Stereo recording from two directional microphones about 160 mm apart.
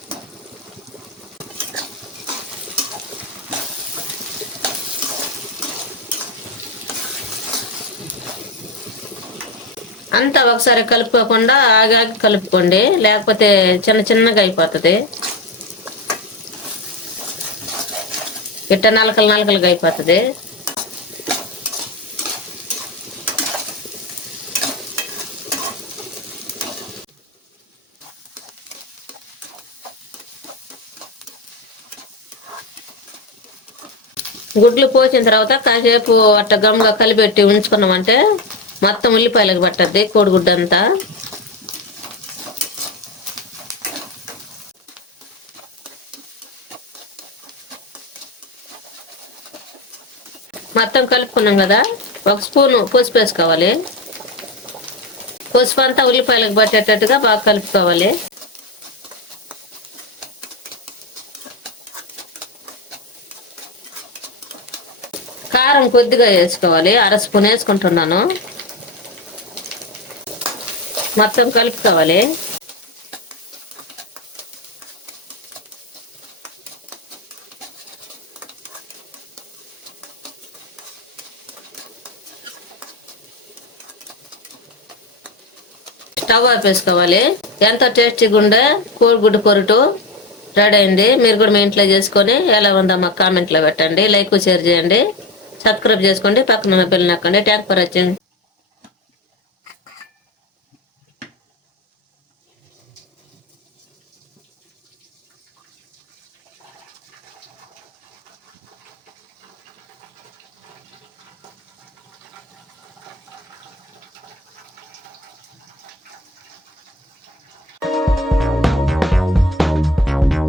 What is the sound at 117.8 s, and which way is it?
Music, centre (ahead or behind).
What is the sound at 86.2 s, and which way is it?
A woman's voice, 90° left.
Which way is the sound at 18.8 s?
90° left.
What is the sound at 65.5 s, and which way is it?
A woman's voice, 65° left (ahead or behind).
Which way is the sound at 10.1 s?
85° left.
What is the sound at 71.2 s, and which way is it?
Speech, 65° left (ahead or behind).